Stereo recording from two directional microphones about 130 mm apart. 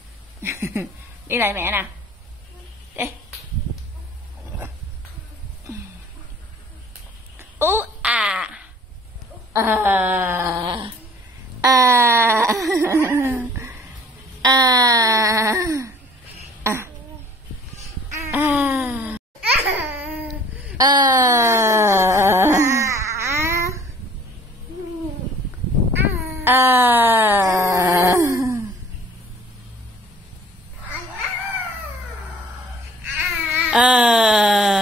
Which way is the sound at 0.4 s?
20° right (ahead or behind).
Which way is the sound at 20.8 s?
35° right (ahead or behind).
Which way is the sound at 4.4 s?
15° right (ahead or behind).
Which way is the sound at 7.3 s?
15° right (ahead or behind).